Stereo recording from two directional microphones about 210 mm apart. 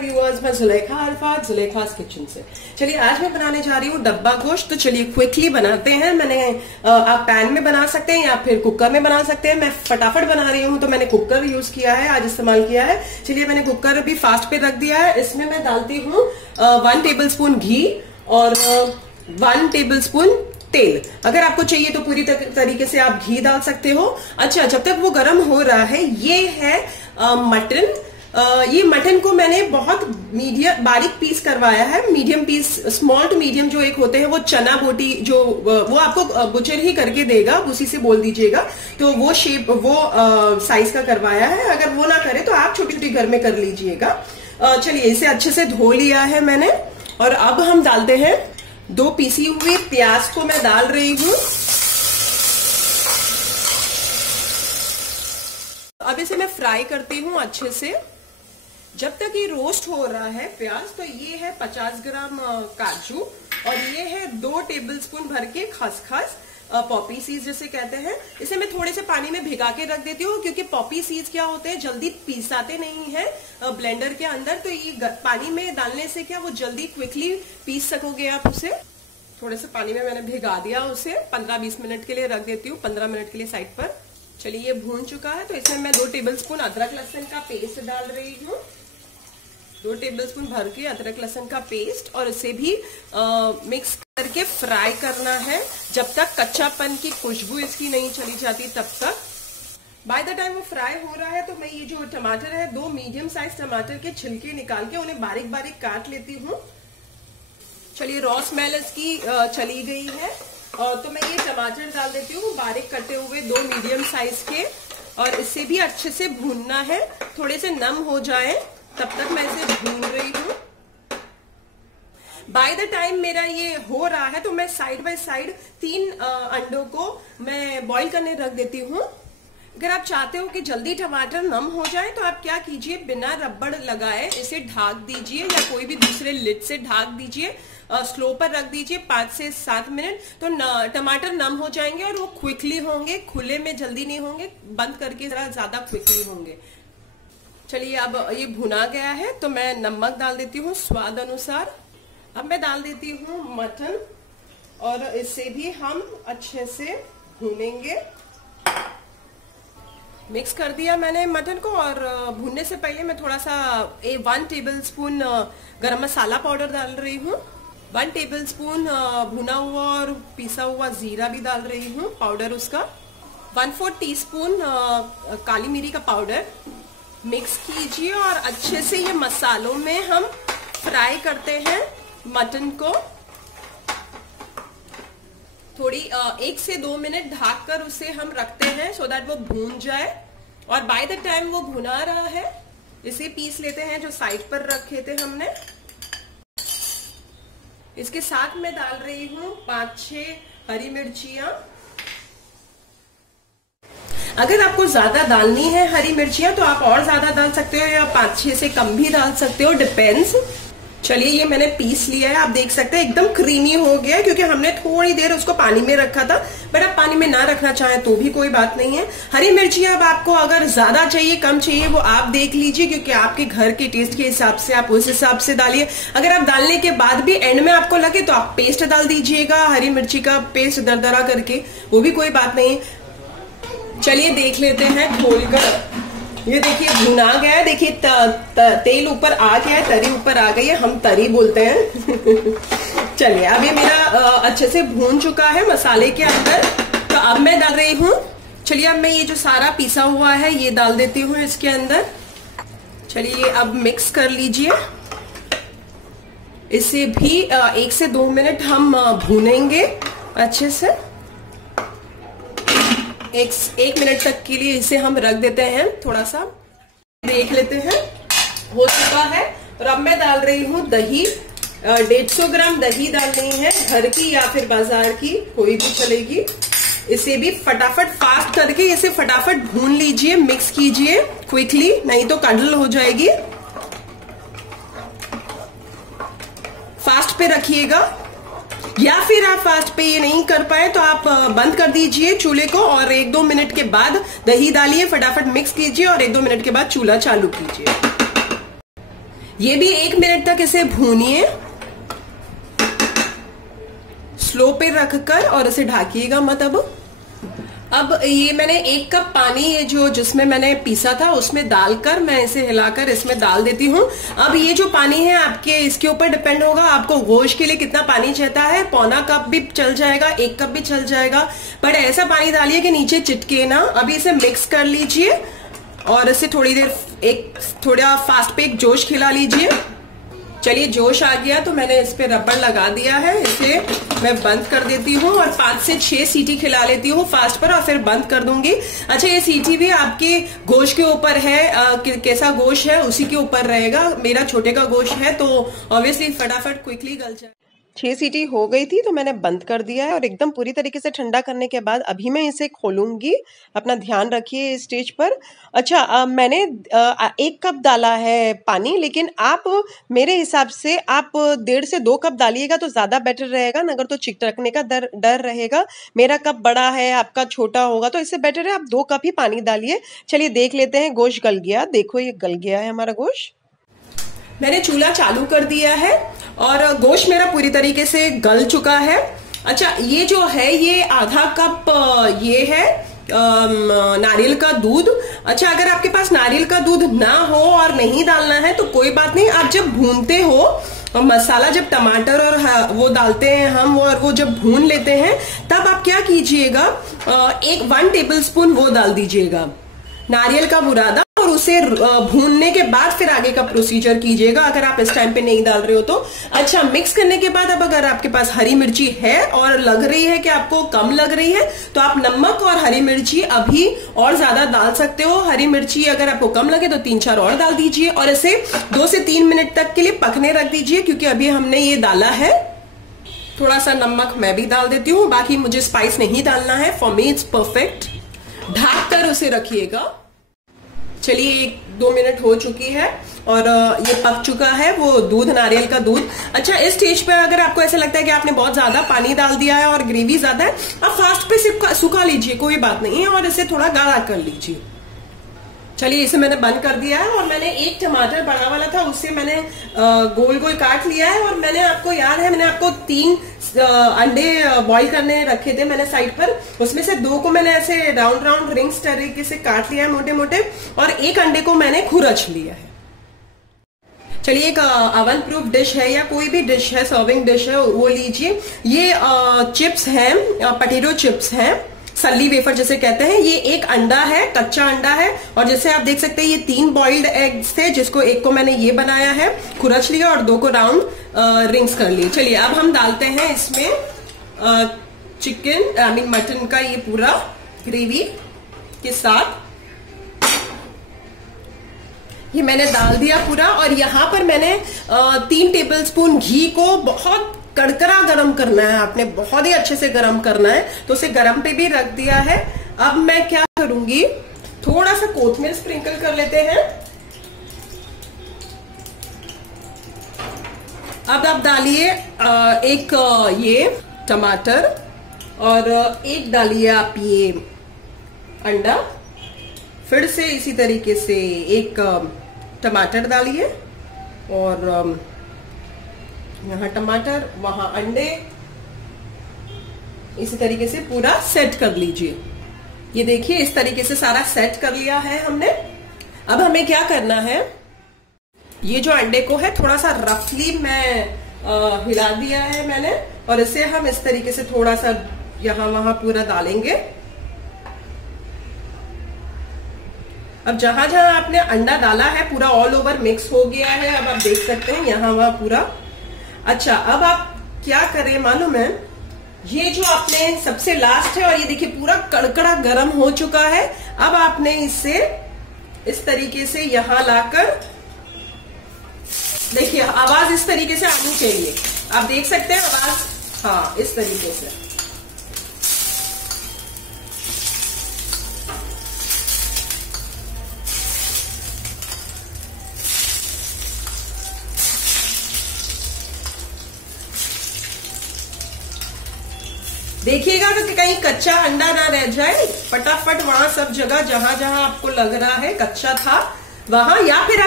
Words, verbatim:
Viewers, मैं Zulekha Arfat Zulekha's kitchen से। चलिए आज मैं बनाने जा रही हूँ डब्बा गोश्त। तो चलिए क्विकली बनाते हैं। मैंने आप पैन में बना सकते हैं या फिर कुकर में बना सकते हैं। मैं फटाफट बना रही हूँ तो मैंने कुकर यूज किया है, आज इस्तेमाल किया है। चलिए मैंने कुकर भी फास्ट पे रख दिया है। इसमें मैं डालती हूँ वन टेबल स्पून घी और वन टेबल स्पून तेल। अगर आपको चाहिए तो पूरी तरीके से आप घी डाल सकते हो। अच्छा, जब तक वो गर्म हो रहा है, ये है आ, मटन। आ, ये मटन को मैंने बहुत मीडियम बारीक पीस करवाया है। Medium piece, small to medium जो एक होते हैं वो चना बोटी, जो वो आपको बुचर ही करके देगा, उसी से बोल दीजिएगा। तो वो शेप, वो साइज का करवाया है। अगर वो ना करे तो आप छोटी छोटी घर में कर लीजिएगा। चलिए इसे अच्छे से धो लिया है मैंने और अब हम डालते हैं दो पीसी हुई प्याज को मैं डाल रही हूँ। अब इसे मैं फ्राई करती हूँ अच्छे से जब तक ये रोस्ट हो रहा है प्याज। तो ये है पचास ग्राम काजू और ये है दो टेबलस्पून भर के खसखस, पॉपी सीड्स जिसे कहते हैं। इसे मैं थोड़े से पानी में भिगा के रख देती हूँ क्योंकि पॉपी सीड्स क्या होते हैं, जल्दी पीसाते नहीं है ब्लेंडर के अंदर। तो ये पानी में डालने से क्या वो जल्दी क्विकली पीस सकोगे आप उसे। थोड़े से पानी में मैंने भिगा दिया उसे, पंद्रह बीस मिनट के लिए रख देती हूँ, पंद्रह मिनट के लिए साइड पर। चलिए ये भून चुका है तो इसमें मैं दो टेबलस्पून अदरक लहसुन का पेस्ट डाल रही हूँ। दो टेबलस्पून भर के अदरक लहसुन का पेस्ट और इसे भी आ, मिक्स करके फ्राई करना है जब तक कच्चापन की खुशबू इसकी नहीं चली जाती तब तक। बाय द टाइम वो फ्राई हो रहा है तो मैं ये जो टमाटर है, दो मीडियम साइज टमाटर के छिलके निकाल के उन्हें बारीक बारीक काट लेती हूँ। चलिए रॉ स्मेल इसकी चली गई है और तो मैं ये टमाटर डाल देती हूँ बारीक कटे हुए, दो मीडियम साइज के, और इसे भी अच्छे से भूनना है। थोड़े से नम हो जाए तब तक मैं इसे भून रही हूँ। बाय द टाइम मेरा ये हो रहा है तो मैं साइड बाय साइड तीन अंडों को मैं बॉईल करने रख देती हूँ। अगर आप चाहते हो कि जल्दी टमाटर नम हो जाए तो आप क्या कीजिए, बिना रबड़ लगाए इसे ढक दीजिए या कोई भी दूसरे लिड से ढक दीजिए, स्लो पर रख दीजिए पांच से सात मिनट। तो टमाटर नम हो जाएंगे और वो क्विकली होंगे, खुले में जल्दी नहीं होंगे, बंद करके जरा ज्यादा क्विकली होंगे। चलिए अब ये भुना गया है तो मैं नमक डाल देती हूँ स्वाद अनुसार। अब मैं डाल देती हूँ मटन और इसे भी हम अच्छे से भूनेंगे। मिक्स कर दिया मैंने मटन को और भूनने से पहले मैं थोड़ा सा ए वन टेबल स्पून गरम मसाला पाउडर डाल रही हूँ। वन टेबल स्पून भुना हुआ और पिसा हुआ जीरा भी डाल रही हूँ पाउडर उसका। वन फोर्थ टी स्पून काली मिरी का पाउडर। मिक्स कीजिए और अच्छे से ये मसालों में हम फ्राई करते हैं मटन को। थोड़ी एक से दो मिनट ढक कर उसे हम रखते हैं सो दैट वो भून जाए। और बाय द टाइम वो भुना रहा है इसे पीस लेते हैं जो साइड पर रखे थे हमने। इसके साथ मैं डाल रही हूँ पांच छह हरी मिर्चियां। अगर आपको ज्यादा डालनी है हरी मिर्चियां तो आप और ज्यादा डाल सकते हो या पांच छह से कम भी डाल सकते हो, डिपेंड्स। चलिए ये मैंने पीस लिया है, आप देख सकते हैं एकदम क्रीमी हो गया क्योंकि हमने थोड़ी देर उसको पानी में रखा था। बट आप पानी में ना रखना चाहें तो भी कोई बात नहीं है। हरी मिर्ची अब आपको अगर ज्यादा चाहिए कम चाहिए वो आप देख लीजिए क्योंकि आपके घर के टेस्ट के हिसाब से आप उस हिसाब से डालिए। अगर आप डालने के बाद भी एंड में आपको लगे तो आप पेस्ट डाल दीजिएगा, हरी मिर्ची का पेस्ट दरदरा करके, वो भी कोई बात नहीं। चलिए देख लेते हैं खोलकर। ये देखिए भुना गया है, देखिए तेल ऊपर आ गया है, तरी ऊपर आ गई है, हम तरी बोलते हैं। चलिए अब ये मेरा अच्छे से भून चुका है मसाले के अंदर। तो अब मैं डाल रही हूँ, चलिए अब मैं ये जो सारा पिसा हुआ है ये डाल देती हूँ इसके अंदर। चलिए अब मिक्स कर लीजिए। इसे भी एक से दो मिनट हम भूनेंगे अच्छे से। एक एक मिनट तक के लिए इसे हम रख देते हैं। थोड़ा सा देख लेते हैं, हो चुका है। और अब मैं डाल रही हूँ दही। डेढ़ सौ ग्राम दही डालनी है, घर की या फिर बाजार की, कोई भी चलेगी। इसे भी फटाफट फास्ट करके इसे फटाफट भून लीजिए, मिक्स कीजिए क्विकली, नहीं तो कडल हो जाएगी। फास्ट पे रखिएगा या फिर आप फास्ट पे ये नहीं कर पाए तो आप बंद कर दीजिए चूल्हे को और एक दो मिनट के बाद दही डालिए, फटाफट मिक्स कीजिए और एक दो मिनट के बाद चूल्हा चालू कीजिए। ये भी एक मिनट तक इसे भूनिए स्लो पे रखकर और इसे ढाकिएगा मत। अब अब ये मैंने एक कप पानी ये जो जिसमें मैंने पीसा था उसमें डालकर मैं इसे हिलाकर इसमें डाल देती हूँ। अब ये जो पानी है आपके इसके ऊपर डिपेंड होगा आपको गोश्त के लिए कितना पानी चाहता है। पौना कप भी चल जाएगा, एक कप भी चल जाएगा, बट ऐसा पानी डालिए कि नीचे चिटके ना। अभी इसे मिक्स कर लीजिए और इसे थोड़ी देर एक थोड़ा फास्ट पे एक जोश खिला लीजिए। चलिए जोश आ गया तो मैंने इस पे रबर लगा दिया है, इसे मैं बंद कर देती हूँ और पांच से छह सीटी खिला लेती हूँ फास्ट पर और फिर बंद कर दूंगी। अच्छा ये सीटी भी आपके गोश्त के ऊपर है, आ, कैसा गोश्त है उसी के ऊपर रहेगा। मेरा छोटे का गोश्त है तो ऑब्वियसली फटाफट क्विकली गल जाए। छह सीटी हो गई थी तो मैंने बंद कर दिया है और एकदम पूरी तरीके से ठंडा करने के बाद अभी मैं इसे खोलूंगी। अपना ध्यान रखिए इस स्टेज पर। अच्छा आ, मैंने आ, एक कप डाला है पानी, लेकिन आप मेरे हिसाब से आप डेढ़ से दो कप डालिएगा तो ज़्यादा बेटर रहेगा, नगर तो चिटकने का डर डर रहेगा। मेरा कप बड़ा है, आपका छोटा होगा, तो इससे बेटर है आप दो कप ही पानी डालिए। चलिए देख लेते हैं। गोश्त गल गया, देखो ये गल गया है हमारा गोश्त। मैंने चूल्हा चालू कर दिया है और गोश्त मेरा पूरी तरीके से गल चुका है। अच्छा ये जो है ये आधा कप ये है नारियल का दूध। अच्छा अगर आपके पास नारियल का दूध ना हो और नहीं डालना है तो कोई बात नहीं, आप जब भूनते हो और मसाला जब टमाटर और वो डालते हैं हम और वो जब भून लेते हैं तब आप क्या कीजिएगा, एक वन टेबल स्पून वो डाल दीजिएगा नारियल का बुरादा और उसे भूनने के बाद फिर आगे का प्रोसीजर कीजिएगा अगर आप इस टाइम पे नहीं डाल रहे हो तो। अच्छा मिक्स करने के बाद अब अगर आपके पास हरी मिर्ची है और लग रही है कि आपको कम लग रही है तो आप नमक और हरी मिर्ची अभी और ज्यादा डाल सकते हो। हरी मिर्ची अगर आपको कम लगे तो तीन चार और डाल दीजिए और इसे दो से तीन मिनट तक के लिए पकने रख दीजिए क्योंकि अभी हमने ये डाला है। थोड़ा सा नमक मैं भी डाल देती हूँ, बाकी मुझे स्पाइस नहीं डालना है, फॉर मी इट्स परफेक्ट। ढक कर उसे रखिएगा। चलिए एक दो मिनट हो चुकी है और ये पक चुका है वो दूध, नारियल का दूध। अच्छा इस स्टेज पे अगर आपको ऐसा लगता है कि आपने बहुत ज्यादा पानी डाल दिया है और ग्रेवी ज्यादा है, आप फास्ट पे सुखा लीजिए, कोई बात नहीं है, और इसे थोड़ा गाढ़ा कर लीजिए। चलिए इसे मैंने बंद कर दिया है और मैंने एक टमाटर बड़ा वाला था उससे मैंने गोल गोल काट लिया है और मैंने आपको याद है मैंने आपको तीन अंडे बॉईल करने रखे थे मैंने साइड पर, उसमें से दो को मैंने ऐसे राउंड राउंड रिंग्स तरीके से काट लिया है मोटे मोटे और एक अंडे को मैंने खुरच लिया है। चलिए एक ओवन प्रूफ डिश है या कोई भी डिश है, सर्विंग डिश है, वो लीजिए। ये चिप्स हैं, पोटैटो चिप्स हैं, सल्ली वेफर जैसे कहते हैं। ये एक अंडा है, कच्चा अंडा है और जैसे आप देख सकते हैं ये तीन बॉइल्ड एग्स थे जिसको एक को मैंने ये बनाया है, खुरच लिया और दो को राउंड रिंग्स कर लिए। चलिए अब हम डालते हैं इसमें चिकन आई मीन मटन का ये पूरा ग्रेवी के साथ। ये मैंने डाल दिया पूरा और यहाँ पर मैंने आ, तीन टेबलस्पून घी को बहुत कड़कड़ा गरम करना है, आपने बहुत ही अच्छे से गरम करना है, तो उसे गरम पे भी रख दिया है। अब मैं क्या करूंगी, थोड़ा सा कोथिमीर स्प्रिंकल कर लेते हैं। अब आप डालिए एक ये टमाटर और एक डालिए आप ये अंडा, फिर से इसी तरीके से एक टमाटर डालिए और यहाँ टमाटर वहां अंडे, इसी तरीके से पूरा सेट कर लीजिए। ये देखिए इस तरीके से सारा सेट कर लिया है हमने। अब हमें क्या करना है, ये जो अंडे को है थोड़ा सा रफली मैं आ, हिला दिया है मैंने और इसे हम इस तरीके से थोड़ा सा यहां वहां पूरा डालेंगे। अब जहां जहां आपने अंडा डाला है पूरा ऑल ओवर मिक्स हो गया है, अब आप देख सकते हैं यहां वहां पूरा। अच्छा अब आप क्या करें मालूम है, ये जो आपने सबसे लास्ट है और ये देखिए पूरा कड़कड़ा गर्म हो चुका है। अब आपने इसे इस तरीके से यहां लाकर, देखिए आवाज इस तरीके से आनी चाहिए, आप देख सकते हैं आवाज, हाँ इस तरीके से। देखिएगा कि कहीं कच्चा अंडा ना रह जाए, फटाफट वहां सब जगह जहां जहां आपको लग रहा है कच्चा था वहां, या फिर आप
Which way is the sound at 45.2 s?
55° left (ahead or behind).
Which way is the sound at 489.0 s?
50° left (ahead or behind).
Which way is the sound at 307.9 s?
45° left (ahead or behind).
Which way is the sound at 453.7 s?
50° left (ahead or behind).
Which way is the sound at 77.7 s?
45° left (ahead or behind).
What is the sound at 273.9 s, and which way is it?
Speech, 40° left (ahead or behind).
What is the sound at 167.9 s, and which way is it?
Speech, 50° left (ahead or behind).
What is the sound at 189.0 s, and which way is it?
Speech, 50° left (ahead or behind).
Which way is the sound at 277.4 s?
50° left (ahead or behind).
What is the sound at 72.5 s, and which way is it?
A woman's voice, 55° left (ahead or behind).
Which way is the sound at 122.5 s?
55° left (ahead or behind).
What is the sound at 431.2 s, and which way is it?
A woman's voice, 50° left (ahead or behind).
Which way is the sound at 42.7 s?
50° left (ahead or behind).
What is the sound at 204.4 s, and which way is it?
A woman's voice, 50° left (ahead or behind).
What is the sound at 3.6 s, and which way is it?
Speech, 50° left (ahead or behind).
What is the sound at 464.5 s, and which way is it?
A woman's voice, 55° left (ahead or behind).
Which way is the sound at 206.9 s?
55° left (ahead or behind).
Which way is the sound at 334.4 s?
55° left (ahead or behind).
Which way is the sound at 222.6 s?
50° left (ahead or behind).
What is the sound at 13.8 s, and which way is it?
Speech, 55° left (ahead or behind).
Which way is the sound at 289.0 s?
50° left (ahead or behind).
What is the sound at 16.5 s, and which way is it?
Speech, 50° left (ahead or behind).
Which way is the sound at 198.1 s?
50° left (ahead or behind).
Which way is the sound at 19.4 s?
50° left (ahead or behind).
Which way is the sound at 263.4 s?
50° left (ahead or behind).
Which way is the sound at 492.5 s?
50° left (ahead or behind).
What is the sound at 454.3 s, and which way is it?
Speech, 50° left (ahead or behind).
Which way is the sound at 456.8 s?
45° left (ahead or behind).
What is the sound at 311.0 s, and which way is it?
A woman's voice, 45° left (ahead or behind).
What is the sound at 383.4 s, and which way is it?
A woman's voice, 50° left (ahead or behind).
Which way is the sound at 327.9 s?
55° left (ahead or behind).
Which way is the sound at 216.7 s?
50° left (ahead or behind).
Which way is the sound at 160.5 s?
55° left (ahead or behind).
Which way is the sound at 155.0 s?
40° left (ahead or behind).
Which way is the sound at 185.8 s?
45° left (ahead or behind).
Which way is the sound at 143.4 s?
50° left (ahead or behind).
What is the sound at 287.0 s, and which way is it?
A woman's voice, 50° left (ahead or behind).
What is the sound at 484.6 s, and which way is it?
A woman's voice, 55° left (ahead or behind).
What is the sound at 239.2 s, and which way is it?
Speech, 30° left (ahead or behind).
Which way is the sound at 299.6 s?
50° left (ahead or behind).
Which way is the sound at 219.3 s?
55° left (ahead or behind).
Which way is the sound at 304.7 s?
55° left (ahead or behind).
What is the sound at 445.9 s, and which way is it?
A woman's voice, 45° left (ahead or behind).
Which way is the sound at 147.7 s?
55° left (ahead or behind).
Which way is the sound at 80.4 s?
50° left (ahead or behind).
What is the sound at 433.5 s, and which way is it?
A woman's voice, 50° left (ahead or behind).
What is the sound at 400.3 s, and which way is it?
A woman's voice, 50° left (ahead or behind).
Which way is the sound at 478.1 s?
50° left (ahead or behind).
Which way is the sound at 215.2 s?
55° left (ahead or behind).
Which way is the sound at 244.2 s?
40° left (ahead or behind).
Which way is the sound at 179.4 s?
55° left (ahead or behind).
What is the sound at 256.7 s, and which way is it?
A woman's voice, 45° left (ahead or behind).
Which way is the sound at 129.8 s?
55° left (ahead or behind).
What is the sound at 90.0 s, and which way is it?
A woman's voice, 50° left (ahead or behind).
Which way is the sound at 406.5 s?
35° left (ahead or behind).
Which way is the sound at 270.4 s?
45° left (ahead or behind).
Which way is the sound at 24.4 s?
50° left (ahead or behind).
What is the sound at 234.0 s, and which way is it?
A woman's voice, 45° left (ahead or behind).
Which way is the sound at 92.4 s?
50° left (ahead or behind).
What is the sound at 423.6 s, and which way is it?
A woman's voice, 50° left (ahead or behind).